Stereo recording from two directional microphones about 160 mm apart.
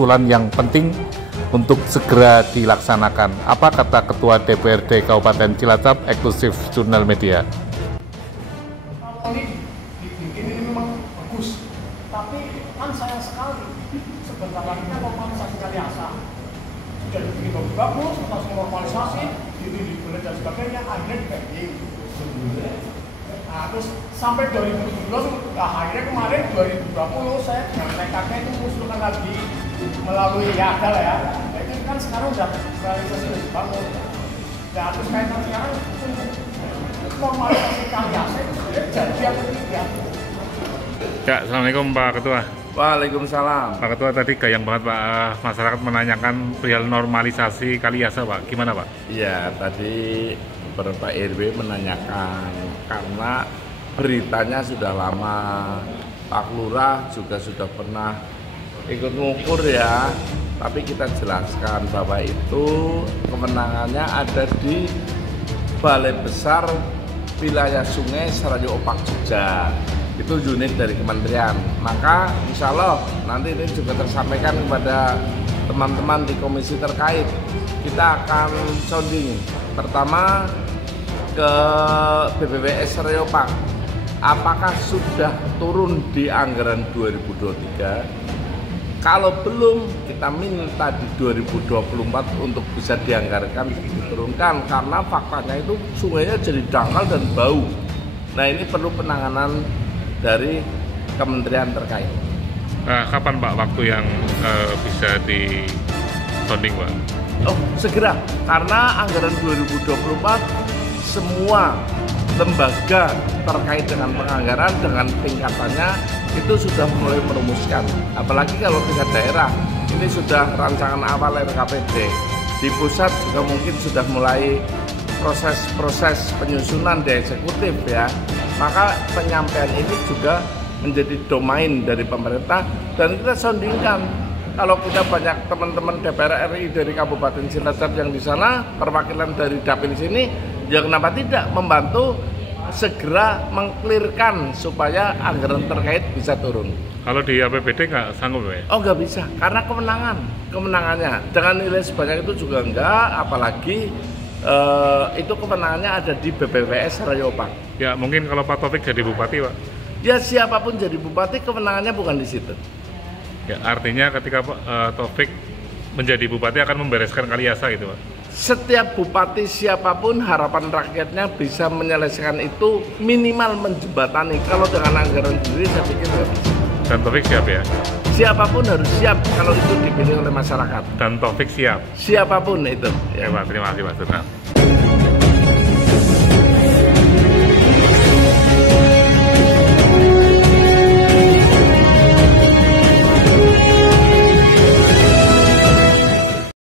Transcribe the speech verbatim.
usulan yang penting untuk segera dilaksanakan. Apa kata Ketua D P R D Kabupaten Cilacap eksklusif Jurnal Media? Kalau ini dibikin ini memang bagus, tapi kan sayang sekali sebentar lagi kan normalisasi Kaliasa sudah dibikin bagus-bagus, tentang normalisasi, dibikin dan sebagainya, akhirnya dibanding. Nah, terus sampai dua ribu tujuh belas, nah, akhirnya kemarin dua ribu dua puluh saya dengan T K K itu mengusulkan lagi melalui ya ada lah ya. Nah, itu kan sekarang sudah realisasi dibangun. Nah, terus kaitan sekarang normalisasi Kaliasa itu sebenarnya janji atau tidak? Ya, Assalamualaikum Pak Ketua. Waalaikumsalam. Pak Ketua, tadi gayang banget Pak, masyarakat menanyakan perihal normalisasi Kaliasa Pak, gimana Pak? Iya, tadi beberapa R W menanyakan karena beritanya sudah lama, Pak Lurah juga sudah pernah ikut mengukur ya, tapi kita jelaskan bahwa itu kemenangannya ada di Balai Besar Wilayah Sungai Serayu Opak Jogja, itu unit dari kementerian. Maka insya Allah nanti ini juga tersampaikan kepada teman-teman di komisi terkait. Kita akan sounding pertama ke B P W S Serayu Opak, apakah sudah turun di anggaran dua ribu dua puluh tiga. Kalau belum, kita minta di dua ribu dua puluh empat untuk bisa dianggarkan, diturunkan, karena faktanya itu sungainya jadi dangkal dan bau. Nah, ini perlu penanganan dari kementerian terkait. Nah, kapan Pak waktu yang uh, bisa di sounding Pak? Oh, segera, karena anggaran dua ribu dua puluh empat semua lembaga terkait dengan penganggaran dengan tingkatannya itu sudah mulai merumuskan. Apalagi kalau tingkat daerah, ini sudah rancangan awal R K P D. Di pusat juga mungkin sudah mulai proses-proses penyusunan di eksekutif ya. Maka penyampaian ini juga menjadi domain dari pemerintah dan kita sondingkan. Kalau kita banyak teman-teman D P R R I dari Kabupaten Cilacap yang di sana, perwakilan dari Dapil sini, ya kenapa tidak membantu segera mengklirkan supaya anggaran terkait bisa turun. Kalau di A P B D nggak sanggup ya? Oh nggak bisa, karena kemenangan, kemenangannya dengan nilai sebanyak itu juga enggak, apalagi eh, itu kemenangannya ada di B P W S Serayu Opak. Ya mungkin kalau Pak Taufik jadi bupati Pak? Ya siapapun jadi bupati kemenangannya bukan di situ. Ya artinya ketika uh, Taufik menjadi bupati akan membereskan Kaliasa gitu Pak? Setiap bupati siapapun harapan rakyatnya bisa menyelesaikan itu, minimal menjembatani. Kalau dengan anggaran sendiri saya pikir nggak bisa. Dan Taufik siap ya? Siapapun harus siap kalau itu dipilih oleh masyarakat. Dan Taufik siap? Siapapun itu. Ya Pak, terima kasih Pak Jurnal.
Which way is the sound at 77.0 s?
25° left (ahead or behind).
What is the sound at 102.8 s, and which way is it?
Speech, 5° left (ahead or behind).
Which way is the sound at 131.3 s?
10° left (ahead or behind).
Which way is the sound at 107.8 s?
15° left (ahead or behind).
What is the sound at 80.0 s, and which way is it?
Speech, 20° left (ahead or behind).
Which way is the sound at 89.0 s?
20° left (ahead or behind).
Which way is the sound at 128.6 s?
20° left (ahead or behind).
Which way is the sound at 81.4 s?
15° left (ahead or behind).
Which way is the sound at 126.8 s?
15° left (ahead or behind).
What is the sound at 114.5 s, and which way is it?
Speech, 15° left (ahead or behind).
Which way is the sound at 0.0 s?
25° right (ahead or behind).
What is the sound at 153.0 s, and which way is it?
A man's voice, 15° left (ahead or behind).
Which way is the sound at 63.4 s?
15° left (ahead or behind).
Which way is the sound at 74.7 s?
15° left (ahead or behind).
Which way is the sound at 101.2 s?
20° left (ahead or behind).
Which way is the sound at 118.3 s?
20° left (ahead or behind).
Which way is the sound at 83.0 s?
20° left (ahead or behind).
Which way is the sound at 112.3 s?
15° left (ahead or behind).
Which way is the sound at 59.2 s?
10° left (ahead or behind).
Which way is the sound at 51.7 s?
15° left (ahead or behind).